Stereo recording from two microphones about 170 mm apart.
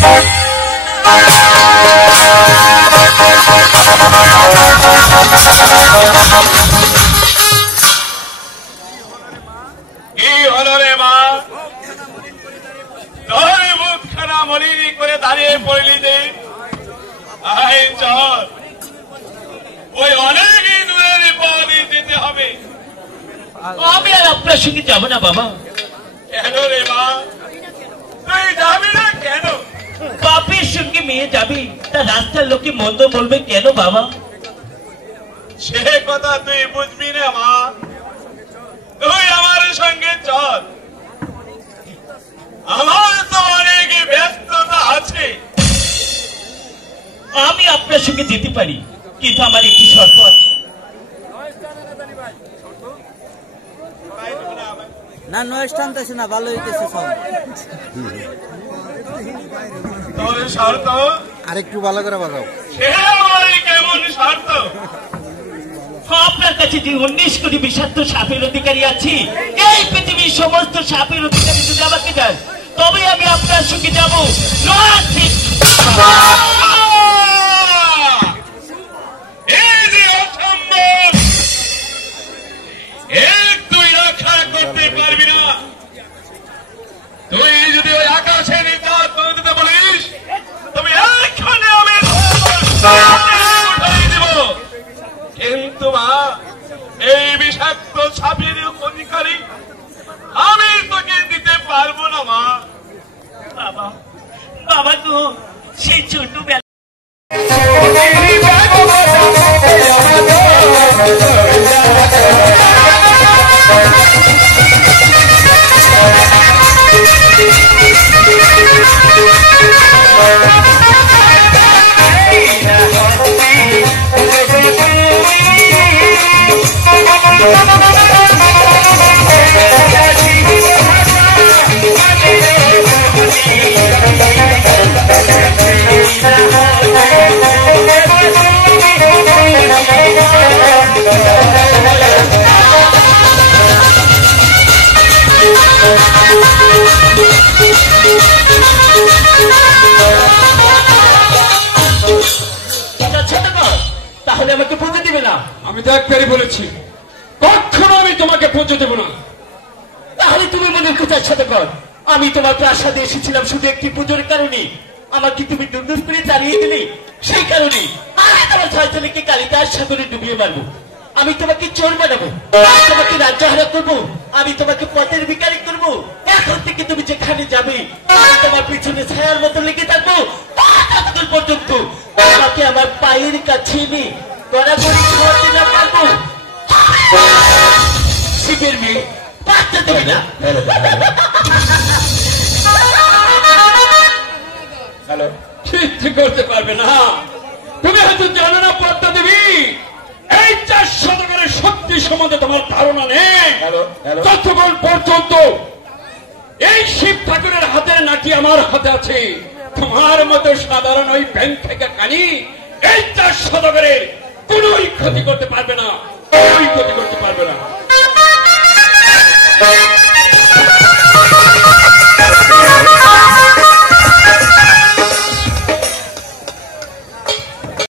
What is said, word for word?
অপ্রসঙ্গে যাব না বাবা। কেন রে মা, তুই যাবি না কেন? বাপের সঙ্গে মেয়ে যাবি, তা রাস্তার লোকে মন্দ বলবে কেন বাবা? সে কথা তুই বুঝবি না মা, তুই আমার সঙ্গে চল। আমার তো অনেক ব্যস্ততা আছে। আমি আপনার সঙ্গে যেতে পারি, কিন্তু আমার একটি শর্ত আছে। না নয়েস টানতেছে না, ভালো হইতেছে সব। তোর শর্ত আরেকটু ভালো করে বাজাও। সে আমার কেমন শর্ত? আপনার কাছে যে উনিশ কোটি বিষাক্ত সাপের অধিকারী আছে, এই পৃথিবীর সমস্ত সাপের অধিকারী যদি আমাকে দেন, তবে আমি আপনার সঙ্গে যাব। তুই রক্ষা করতে পারবি না। তুই যদি ওই আকাশে নির্যাতন দিতে বলিস, তবে এক্ষণে আমি দিব। কিন্তু মা, এই বিষাক্ত সাপের অধিকারী আমি তোকে দিতে পারবো না মা। বাবা বাবা তো সেই ছোটবেলা তাহলে আমাকে পুজো দিবে না? আমি তো একবারই বলেছি, কখনো আমি তোমাকে পুজো দেব না। তাহলে তুমি মনের কোথায় সাথে কর? আমি তোমার প্রাসাদে এসেছিলাম শুধু একটি পুজোর কারণে। আমাকে তুমি দুর্দুর করে চালিয়ে দিলে, সেই কারণে আমি তোমার ছয় ছেলেকে কালিদাস সাগরে ডুবিয়ে মারবো। আমি তোমাকে চোর বানাবো, আমি তোমাকে রাজ্য হারা করবো, আমি তোমাকে পথের ভিখারি করবো। এখন থেকে তুমি যেখানে যাবে, আমি তোমার পিছনে ছায়ার মতো লেগে থাকবো ততদূর পর্যন্ত আমাকে আমার পায়ের কাছে নিয়ে গড়াগড়ি খাওয়াতে না পারবো। শিবের মেয়ে বাচ্চা দেবে না। হ্যালো, কিচ্ছু করতে পারবে না। তুমি হয়তো জানো না পদ্মা দেবী, এই চার শতকের শক্তি সম্বন্ধে তোমার ধারণা নেই। যতক্ষণ পর্যন্ত এই শিব ঠাকুরের হাতের নাকি আমার হাতে আছে, তোমার মতো সাধারণ ওই ব্যাংক থেকে কানি এই চার শতকের কোন ক্ষতি করতে পারবে না, কোন ক্ষতি করতে পারবে না।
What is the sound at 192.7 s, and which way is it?
Music, 40° left (ahead or behind).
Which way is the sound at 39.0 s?
Centre (ahead or behind).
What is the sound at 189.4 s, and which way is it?
Speech, 40° left (ahead or behind).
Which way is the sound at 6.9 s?
20° right (ahead or behind).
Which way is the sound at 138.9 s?
60° left (ahead or behind).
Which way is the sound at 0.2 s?
10° right (ahead or behind).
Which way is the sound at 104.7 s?
25° right (ahead or behind).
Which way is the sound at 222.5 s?
10° left (ahead or behind).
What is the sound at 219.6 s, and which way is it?
Music, 50° left (ahead or behind).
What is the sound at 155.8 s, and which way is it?
A man's voice, 40° left (ahead or behind).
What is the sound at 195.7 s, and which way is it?
Speech, 35° left (ahead or behind).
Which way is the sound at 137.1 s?
50° left (ahead or behind).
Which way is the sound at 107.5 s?
50° left (ahead or behind).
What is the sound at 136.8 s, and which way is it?
Music, 40° left (ahead or behind).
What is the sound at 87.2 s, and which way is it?
Music, 70° right (ahead or behind).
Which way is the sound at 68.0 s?
Centre (ahead or behind).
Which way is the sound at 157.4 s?
40° left (ahead or behind).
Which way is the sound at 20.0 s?
45° right (ahead or behind).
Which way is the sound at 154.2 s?
35° left (ahead or behind).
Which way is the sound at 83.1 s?
80° right.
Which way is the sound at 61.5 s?
30° right (ahead or behind).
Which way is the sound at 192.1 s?
40° left (ahead or behind).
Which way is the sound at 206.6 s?
35° left (ahead or behind).